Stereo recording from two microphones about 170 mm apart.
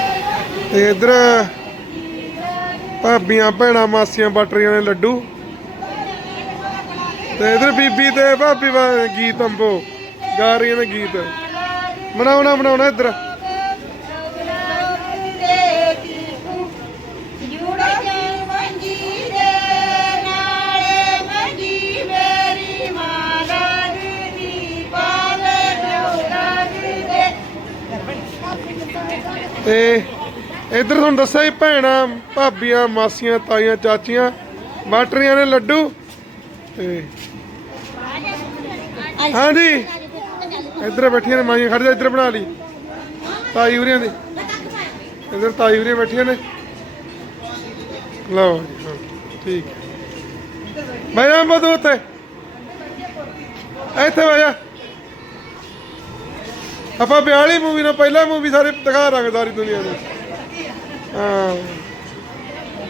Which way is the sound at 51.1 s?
10° left (ahead or behind).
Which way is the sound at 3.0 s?
15° left (ahead or behind).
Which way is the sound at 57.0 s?
Centre (ahead or behind).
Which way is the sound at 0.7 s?
20° left (ahead or behind).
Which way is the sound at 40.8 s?
10° left (ahead or behind).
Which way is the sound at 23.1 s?
5° left (ahead or behind).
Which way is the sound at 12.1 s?
20° left (ahead or behind).